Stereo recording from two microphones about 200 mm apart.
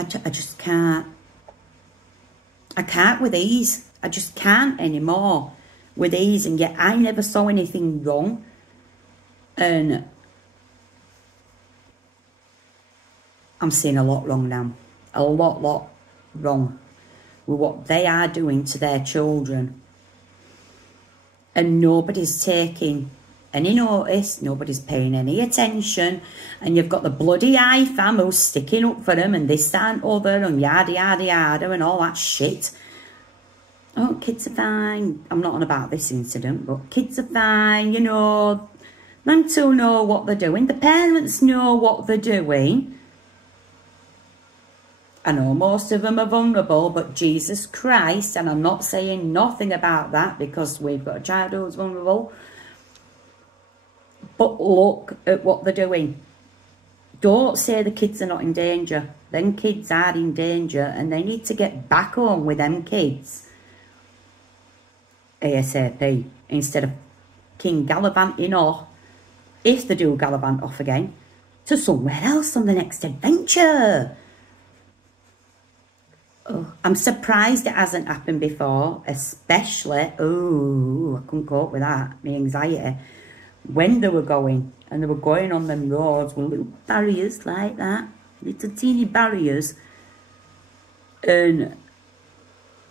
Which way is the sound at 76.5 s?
10° left (ahead or behind).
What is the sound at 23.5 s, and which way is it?
Speech, 20° left (ahead or behind).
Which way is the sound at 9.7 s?
20° left (ahead or behind).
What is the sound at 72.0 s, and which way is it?
A woman's voice, 10° left (ahead or behind).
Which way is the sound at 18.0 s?
20° left (ahead or behind).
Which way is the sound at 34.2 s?
15° left (ahead or behind).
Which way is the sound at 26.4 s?
20° left (ahead or behind).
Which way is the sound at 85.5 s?
50° right (ahead or behind).